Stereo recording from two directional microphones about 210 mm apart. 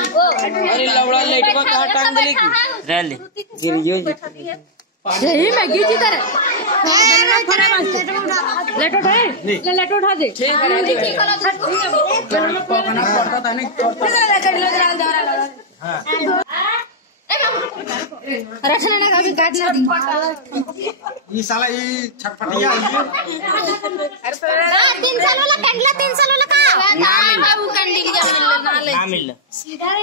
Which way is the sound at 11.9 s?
40° left (ahead or behind).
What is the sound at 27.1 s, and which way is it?
A woman's voice, 45° left (ahead or behind).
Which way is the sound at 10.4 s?
30° left (ahead or behind).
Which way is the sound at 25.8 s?
40° right (ahead or behind).